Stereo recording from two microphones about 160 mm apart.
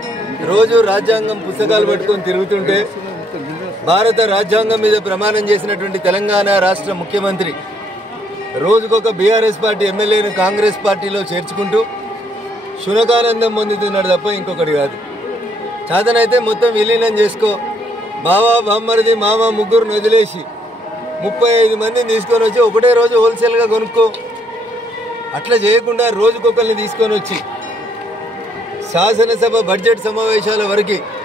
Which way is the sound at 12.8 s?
40° right (ahead or behind).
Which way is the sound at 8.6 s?
45° right (ahead or behind).